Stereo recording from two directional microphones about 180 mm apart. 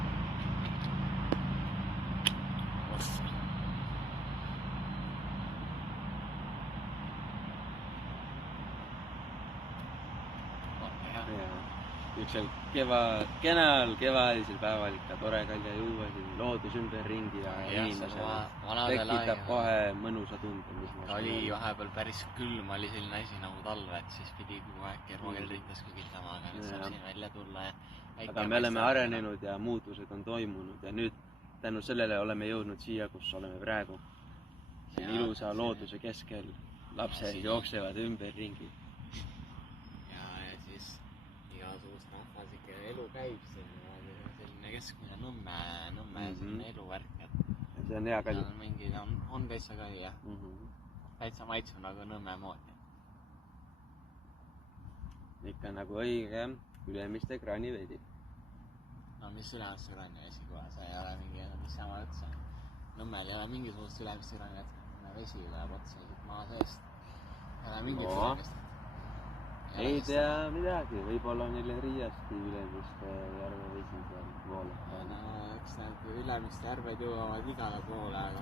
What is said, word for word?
Niisugusel keva, kenal kevadisel päeval ikka tore kalja juua siin loodus ümberringi ja, ja inimesele tekitab kohe mõnusa tunde. Ta oli vahepeal päris külm, oli selline asi nagu talve, et siis pidi kogu aeg kermokeldrites kükitama, aga nüüd saab siin välja tulla. Ja aga me oleme arenenud ja muutused on toimunud ja nüüd tänu sellele oleme jõudnud siia, kus oleme praegu. See on ilusa looduse keskel, lapsed jooksevad ümberringi. Elu käib siin, selline keskmine nõmme, nõmme ja selline eluvärk. See on hea kalju. On, on täitsa ka ja mm -hmm. täitsa maitsu nagu nõmme moodi. Ikka nagu õige Ülemiste kraaniveedi. No mis Ülemiste kraaniveesi kohe, see ei ole mingi, mis sama otsa. Nõmmel ei ole mingisugust Ülemiste kraaniveed, vesi läheb otsa siit maa seest. Ei ole mingit no. Sellekest. Ei tea midagi, võib-olla neile Riiasti Ülemiste järve vesi seal poole. No, eks need Ülemiste järved jõuavad igale poole, aga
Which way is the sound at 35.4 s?
5° right (ahead or behind).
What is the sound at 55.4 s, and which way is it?
Speech, centre (ahead or behind).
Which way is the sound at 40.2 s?
90° left.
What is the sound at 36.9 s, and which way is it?
Speech, 20° left (ahead or behind).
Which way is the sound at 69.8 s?
Centre (ahead or behind).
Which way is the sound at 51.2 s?
30° left (ahead or behind).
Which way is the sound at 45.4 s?
25° left (ahead or behind).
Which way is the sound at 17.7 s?
25° left (ahead or behind).